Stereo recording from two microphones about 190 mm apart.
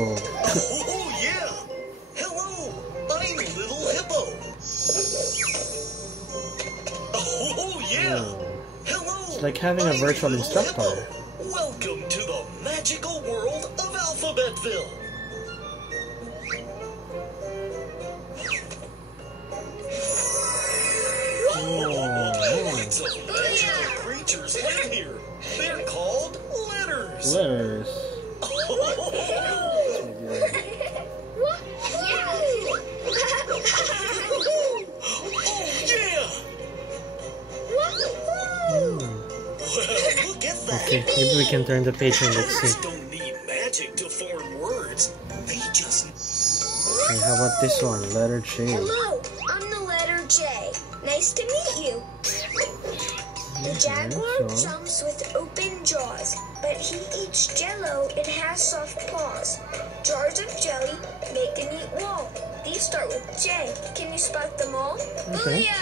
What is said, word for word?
Oh, oh yeah! Hello! I'm a little hippo! Oh yeah! Hello! It's like having a virtual instructor. Welcome to the magical world of Alphabetville! Oh, lots of magical creatures live here. They're called letters. Letters. Okay, maybe we can turn the page and let's see. Don't need magic to form words. They just. Okay, how about this one? Letter J. Hello, I'm the letter J. Nice to meet you. The jaguar so. jumps with open jaws, but he eats jello and has soft paws. Jars of jelly make a neat wall. These start with J. Can you spot them all? Okay.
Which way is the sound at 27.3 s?
5° left (ahead or behind).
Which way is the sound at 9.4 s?
5° left (ahead or behind).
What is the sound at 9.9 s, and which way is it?
Speech, 15° right (ahead or behind).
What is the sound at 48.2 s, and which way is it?
Speech, 5° right (ahead or behind).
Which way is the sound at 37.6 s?
20° right (ahead or behind).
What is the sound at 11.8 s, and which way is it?
Music, 15° right (ahead or behind).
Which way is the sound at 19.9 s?
15° right (ahead or behind).